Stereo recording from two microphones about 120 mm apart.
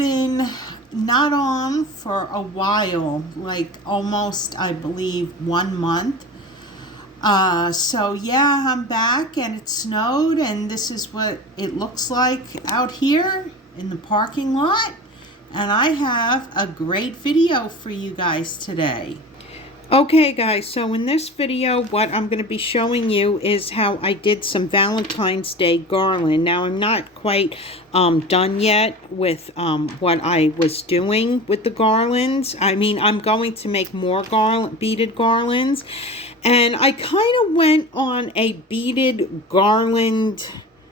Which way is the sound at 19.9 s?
55° left (ahead or behind).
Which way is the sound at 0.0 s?
35° left (ahead or behind).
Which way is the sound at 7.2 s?
35° left (ahead or behind).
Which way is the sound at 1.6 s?
35° left (ahead or behind).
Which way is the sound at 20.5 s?
55° left (ahead or behind).